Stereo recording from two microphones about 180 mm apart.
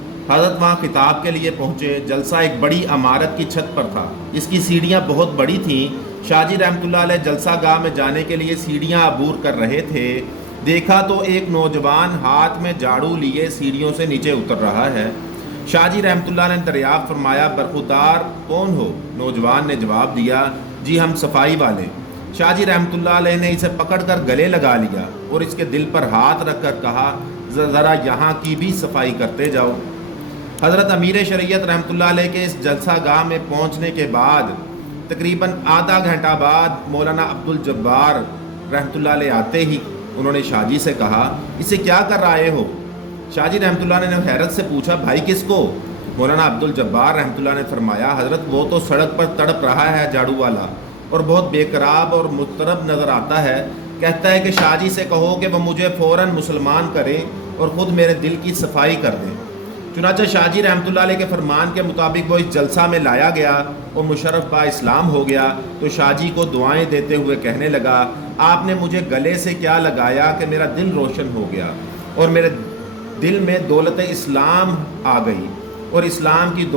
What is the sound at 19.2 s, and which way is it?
A man's voice, 65° right (ahead or behind).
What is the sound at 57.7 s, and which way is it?
A man's voice, 65° right (ahead or behind).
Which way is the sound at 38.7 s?
65° right (ahead or behind).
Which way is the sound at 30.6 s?
65° right (ahead or behind).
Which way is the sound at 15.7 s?
65° right (ahead or behind).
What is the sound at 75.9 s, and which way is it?
A man's voice, 65° right (ahead or behind).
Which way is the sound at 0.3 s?
55° right (ahead or behind).